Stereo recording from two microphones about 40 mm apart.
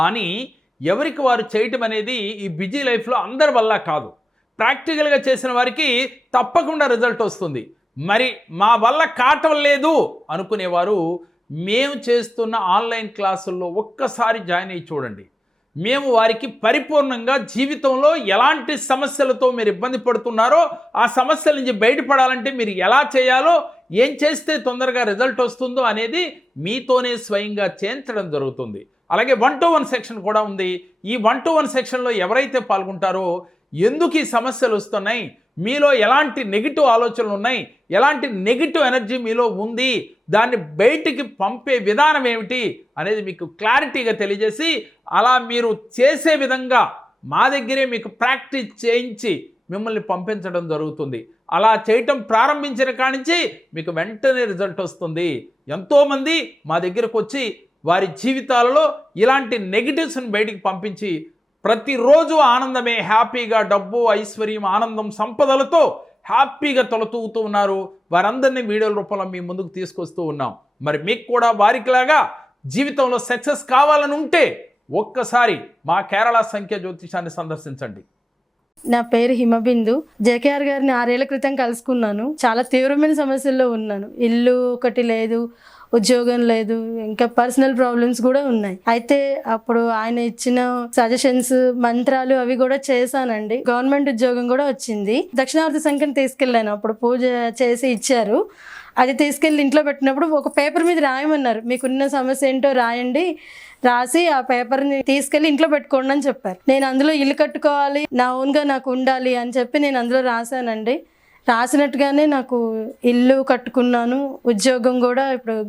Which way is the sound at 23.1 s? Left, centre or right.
Centre.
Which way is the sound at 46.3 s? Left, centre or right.
Left.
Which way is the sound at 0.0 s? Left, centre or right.
Left.